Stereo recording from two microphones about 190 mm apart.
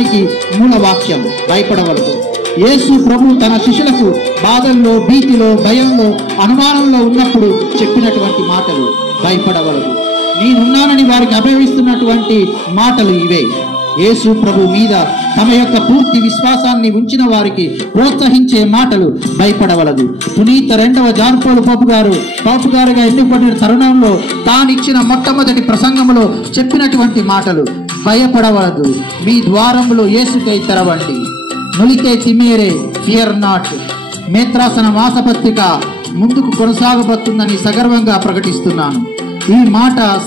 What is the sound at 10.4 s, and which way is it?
A man's voice, 35° left (ahead or behind).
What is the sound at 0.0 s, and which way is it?
Speech, 35° left (ahead or behind).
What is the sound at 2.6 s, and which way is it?
A man's voice, 35° left (ahead or behind).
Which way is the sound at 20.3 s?
35° left (ahead or behind).